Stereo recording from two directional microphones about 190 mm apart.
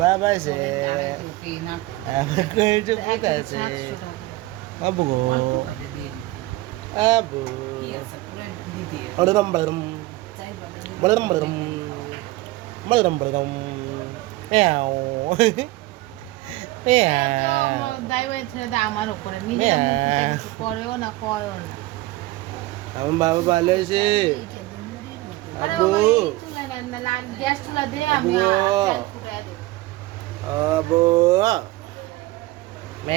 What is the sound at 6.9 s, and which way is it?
Speech, 20° right (ahead or behind).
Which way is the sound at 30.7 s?
15° right (ahead or behind).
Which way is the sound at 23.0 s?
20° right (ahead or behind).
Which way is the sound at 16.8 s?
35° right (ahead or behind).